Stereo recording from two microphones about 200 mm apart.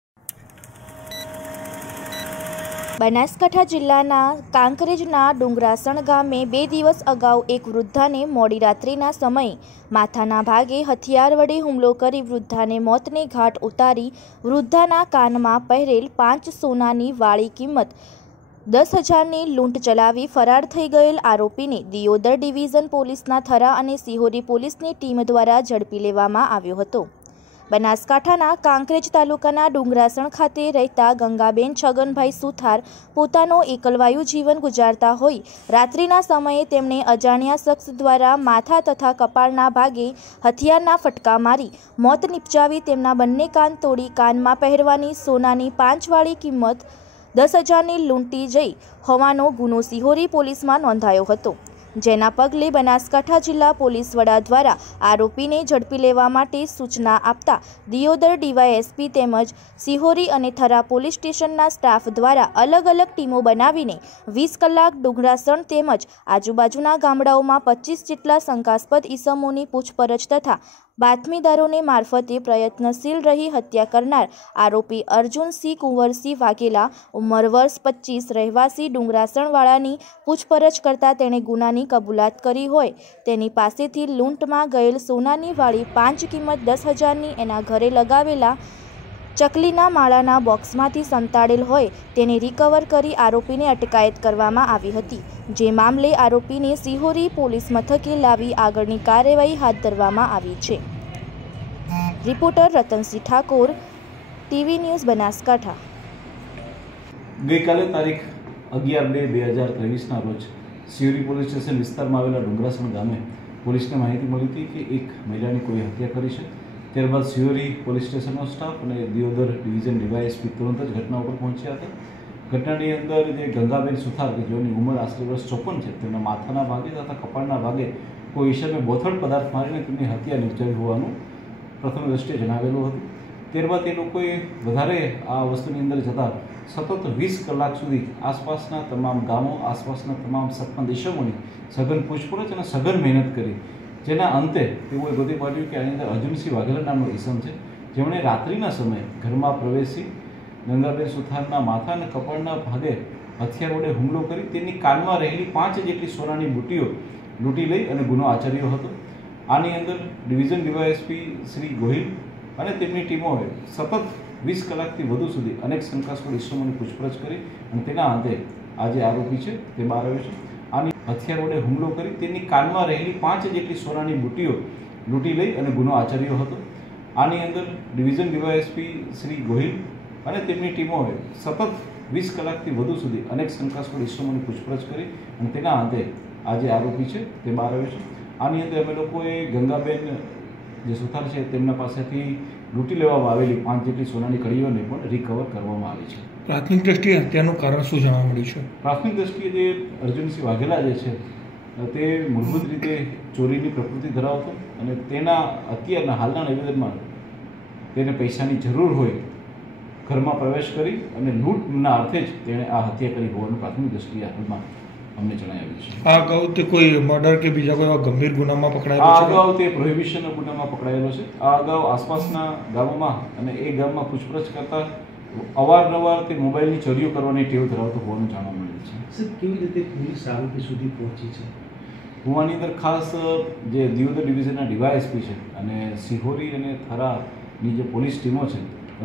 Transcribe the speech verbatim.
બનાસકાંઠા જિલ્લાના કાંકરેજના ડુંગરાસણ ગામે બે દિવસ અગાઉ એક વૃદ્ધાને મોડી રાત્રિના સમયે માથાના ભાગે હથિયાર વડે હુમલો કરી વૃદ્ધાને મોતને ઘાટ ઉતારી વૃદ્ધાના કાનમાં પહેરેલ પાંચ સોનાની વાળી કિંમત દસ હજારની લૂંટ ચલાવી ફરાર થઈ ગયેલ આરોપીને દિયોદર ડિવિઝન પોલીસના થરા અને સિહોરી પોલીસની ટીમ દ્વારા ઝડપી લેવામાં આવ્યો હતો। બનાસકાંઠાના કાંકરેજ તાલુકાના ડુંગરાસણ ખાતે રહેતા ગંગાબેન છગનભાઈ સુથાર પોતાનો એકલવાયુ જીવન ગુજારતા હોય રાત્રિના સમયે તેમણે અજાણ્યા શખ્સ દ્વારા માથા તથા કપાળના ભાગે હથિયારના ફટકા મારી મોત નિપજાવી તેમના બંને કાન તોડી કાનમાં પહેરવાની સોનાની પાંચવાળી કિંમત દસ હજારની લૂંટી જઈ હોવાનો ગુનો સિહોરી પોલીસમાં નોંધાયો હતો, જેના પગલે બનાસકાંઠા જિલ્લા પોલીસ વડા દ્વારા આરોપીને ઝડપી લેવા માટે સૂચના આપતા દિયોદર ડીવાયએસપી તેમજ સિહોરી અને થરા પોલીસ સ્ટેશનના સ્ટાફ દ્વારા અલગ અલગ ટીમો બનાવીને વીસ કલાક ડુંગરાસણ તેમજ આજુબાજુના ગામડાઓમાં પચીસ જેટલા શંકાસ્પદ ઈસમોની પૂછપરછ તથા બાતમીદારોને મારફતે પ્રયત્નશીલ રહી હત્યા કરનાર આરોપી અર્જુનસિંહ કુંવરસિંહ વાઘેલા ઉંમર વર્ષ પચીસ રહેવાસી ડુંગરાસણવાળાની પૂછપરછ કરતા તેણે ગુનાની કબૂલાત કરી હોય તેની પાસેથી લૂંટમાં ગયેલ સોનાની વાળી પાંચ કિંમત દસ હજારની એના ઘરે લગાવેલા ચકલીના માળાના બોક્સમાંથી સંતાડેલ હોય તેને રિકવર કરી આરોપીને અટકાયત કરવામાં આવી હતી, જે મામલે આરોપીને સિહોરી પોલીસ મથકે લાવી આગળની કાર્યવાહી હાથ ધરવામાં આવી છે। Reporter Ratansinh Thakor, TV news Banaskantha. ગઈકાલે તારીખ અગિયાર બે બે હજાર ત્રેવીસના રોજ સિહોરી પોલીસ સ્ટેશન વિસ્તારમાં આવેલા ડુંગરાસણ ગામે પોલીસને માહિતી મળી હતી કે એક મહિલાની કોઈ હત્યા કરી છે। ત્યારબાદ સિહોરી પોલીસ સ્ટેશનનો સ્ટાફ અને દિયોદર ડિવિઝન ડીવાયએસપી તુરંત જ ઘટના ઉપર પહોંચ્યા હતા। ઘટનાની અંદર જે ગંગાબેન સુથાર કે જેની ઉંમર આશરે વર્ષ ચોપન છે તેમના માથાના ભાગે તથા કપાળના ભાગે કોઈ ઈસમે બોથડ પદાર્થ મારીને તેમની હત્યા નિપજાવી હોવાનું પ્રથમ દ્રષ્ટિએ જણાવેલું હતું। ત્યારબાદ એ લોકોએ વધારે આ વસ્તુની અંદર જતાં સતત વીસ કલાક સુધી આસપાસના તમામ ગામો આસપાસના તમામ સરપંચ ઈસમોની સઘન પૂછપરછ અને સઘન મહેનત કરી, જેના અંતે તેઓએ ગોતી પાડ્યું કે આની અંદર અર્જુનસિંહ વાઘેલા નામનો ઈસમ છે, જેમણે રાત્રિના સમયે ઘરમાં પ્રવેશી ગંગાબેન સુથારના માથા અને કપાળના ભાગે હથિયાર વડે હુમલો કરી તેની કાનમાં રહેલી પાંચ જેટલી સોનાની બુટ્ટીઓ લૂંટી લઈ અને ગુનો આચર્યો હતો। આની અંદર ડિવિઝન ડીવાયએસપી શ્રી ગોહિલ અને તેમની ટીમોએ સતત વીસ કલાકથી વધુ સુધી અનેક શંકાસ્પદ ઈસમોની પૂછપરછ કરી અને તેના અંતે આ જે આરોપી છે તે બહાર આવ્યો છે। આની હથિયાર વડે હુમલો કરી તેની કાનમાં રહેલી પાંચ જેટલી સોનાની બુટ્ટીઓ લૂંટી લઈ અને ગુનો આચર્યો હતો। આની અંદર ડિવિઝન ડીવાયએસપી શ્રી ગોહિલ અને તેમની ટીમોએ સતત વીસ કલાકથી વધુ સુધી અનેક શંકાસ્પદ ઈસમોની પૂછપરછ કરી અને તેના અંતે આ જે આરોપી છે તે બહાર આવ્યો છે। આની અંદર અમે લોકોએ ગંગાબેન જે સુથાર છે તેમના પાસેથી લૂંટી લેવામાં આવેલી પાંચ જેટલી સોનાની કડીઓને પણ રિકવર કરવામાં આવી છે। પ્રાથમિક દ્રષ્ટિએ હત્યાનું કારણ શું જાણવા મળ્યું છે? પ્રાથમિક દ્રષ્ટિએ જે અર્જુનસિંહ વાઘેલા જે છે તે મૂળભૂત રીતે ચોરીની પ્રવૃત્તિ ધરાવતો અને તેના અત્યારના હાલના નિવેદનમાં તેને પૈસાની જરૂર હોય ઘરમાં પ્રવેશ કરી અને લૂંટના અર્થે જ તેણે આ હત્યા કરી હોવાનું પ્રાથમિક દ્રષ્ટિએ હાલમાં અમને જણાવ્યું છે। આ અગાઉ તે કોઈ મર્ડર કે બીજા કોઈ ગંભીર ગુનામાં પકડાયેલો છે? આ અગાઉ તે પ્રોહિબિશનના ગુનામાં પકડાયેલો છે। આ અગાઉ આસપાસના ગામોમાં અને એ ગામમાં પૂછપરછ કરતા અવારનવાર તે મોબાઈલની ચોરીઓ કરવાની ટેવ ધરાવતો હોવાનું જાણવા મળે છે। સર, કેવી રીતે પોલીસ આરોપી સુધી પહોંચી છે? હું આની અંદર ખાસ જે દિયોદર ડિવિઝનના ડીવાયએસપી છે અને સિહોરી અને થરાની જે પોલીસ ટીમો છે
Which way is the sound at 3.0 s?
40° left (ahead or behind).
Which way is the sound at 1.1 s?
Centre (ahead or behind).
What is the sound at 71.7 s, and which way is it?
A woman's voice, 30° left (ahead or behind).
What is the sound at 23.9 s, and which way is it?
A woman's voice, 35° left (ahead or behind).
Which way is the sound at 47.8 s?
30° left (ahead or behind).